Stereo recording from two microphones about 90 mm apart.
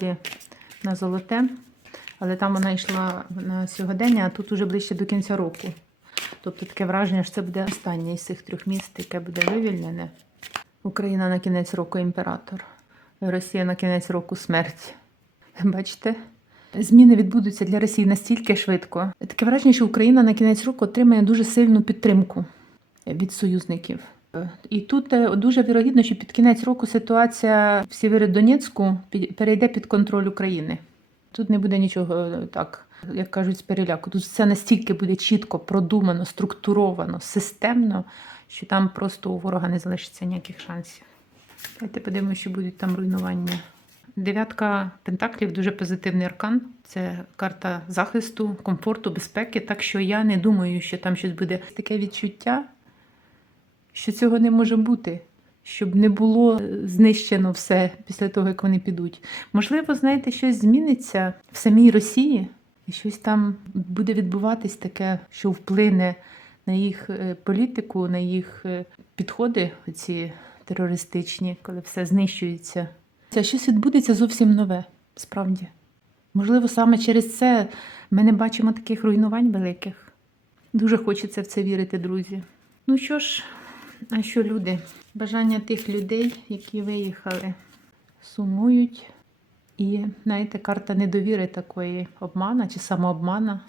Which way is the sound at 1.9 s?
30° right (ahead or behind).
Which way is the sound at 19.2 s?
55° right (ahead or behind).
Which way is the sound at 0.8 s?
30° right (ahead or behind).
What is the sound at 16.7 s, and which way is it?
Speech, 55° right (ahead or behind).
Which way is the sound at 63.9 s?
70° right (ahead or behind).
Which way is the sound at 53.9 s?
30° right (ahead or behind).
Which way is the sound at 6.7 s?
30° right (ahead or behind).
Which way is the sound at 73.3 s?
65° right (ahead or behind).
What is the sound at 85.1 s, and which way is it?
A woman's voice, 55° right (ahead or behind).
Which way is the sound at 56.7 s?
20° right (ahead or behind).